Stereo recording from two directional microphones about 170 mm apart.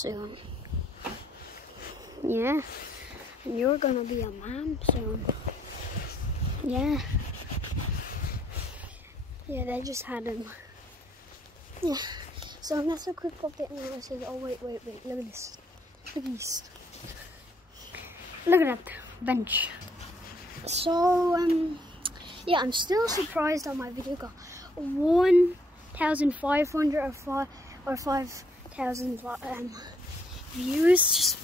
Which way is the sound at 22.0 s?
30° right (ahead or behind).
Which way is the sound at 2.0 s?
20° right (ahead or behind).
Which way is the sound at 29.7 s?
25° right (ahead or behind).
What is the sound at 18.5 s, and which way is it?
Speech, 15° right (ahead or behind).